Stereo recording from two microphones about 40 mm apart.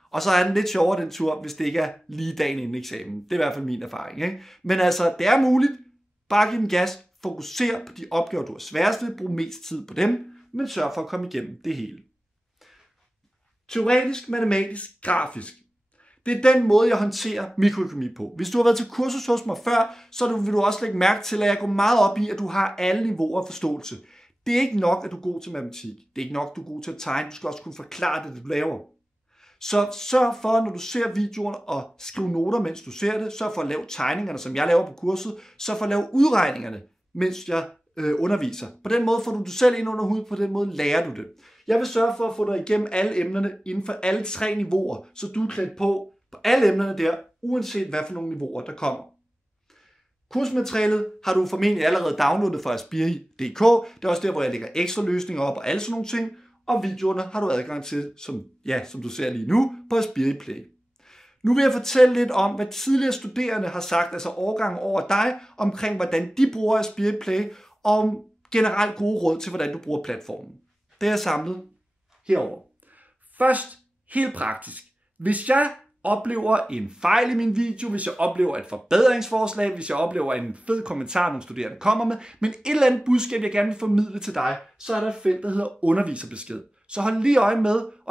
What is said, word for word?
Og så er den lidt sjovere den tur, hvis det ikke er lige dagen inden eksamen. Det er i hvert fald min erfaring. Ikke? Men altså, det er muligt. Bare giv den gas. Fokuser på de opgaver, du er sværest ved. Brug mest tid på dem, men sørg for at komme igennem det hele. Teoretisk, matematisk, grafisk. Det er den måde, jeg håndterer mikroøkonomi på. Hvis du har været til kursus hos mig før, så vil du også lægge mærke til, at jeg går meget op i, at du har alle niveauer af forståelse. Det er ikke nok, at du er god til matematik. Det er ikke nok, at du er god til at tegne. Du skal også kunne forklare det, du laver. Så sørg for, når du ser videoerne og skriv noter, mens du ser det. Sørg for at lave tegningerne, som jeg laver på kurset. Sørg for at lave udregningerne, mens jeg øh, underviser. På den måde får du det selv ind under huden. På den måde lærer du det. Jeg vil sørge for at få dig igennem alle emnerne inden for alle tre niveauer, så du er klædt på på alle emnerne der, uanset hvad for nogle niveauer, der kommer. Kursmaterialet har du formentlig allerede downloadet fra aspiri punktum d k. Det er også der, hvor jeg lægger ekstra løsninger op og alle sådan nogle ting. Og videoerne har du adgang til, som, ja, som du ser lige nu, på Aspiri Play. Nu vil jeg fortælle lidt om, hvad tidligere studerende har sagt, altså årgangen over dig, omkring hvordan de bruger Aspiri Play, og om generelt gode råd til, hvordan du bruger platformen. Det er samlet herover. Først, helt praktisk. Hvis jeg oplever en fejl i min video, hvis jeg oplever et forbedringsforslag, hvis jeg oplever en fed kommentar, nogle studerende kommer med, men et eller andet budskab, jeg gerne vil formidle til dig, så er der et felt, der hedder underviserbesked. Så hold lige øje med,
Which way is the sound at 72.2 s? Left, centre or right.
Right.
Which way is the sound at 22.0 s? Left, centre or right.
Centre.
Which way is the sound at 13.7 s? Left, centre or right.
Centre.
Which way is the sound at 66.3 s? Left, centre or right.
Centre.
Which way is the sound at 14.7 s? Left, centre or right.
Left.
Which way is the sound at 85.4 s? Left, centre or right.
Right.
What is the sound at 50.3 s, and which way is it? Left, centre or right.
Speech, centre.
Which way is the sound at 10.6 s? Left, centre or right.
Centre.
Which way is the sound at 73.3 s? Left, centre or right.
Right.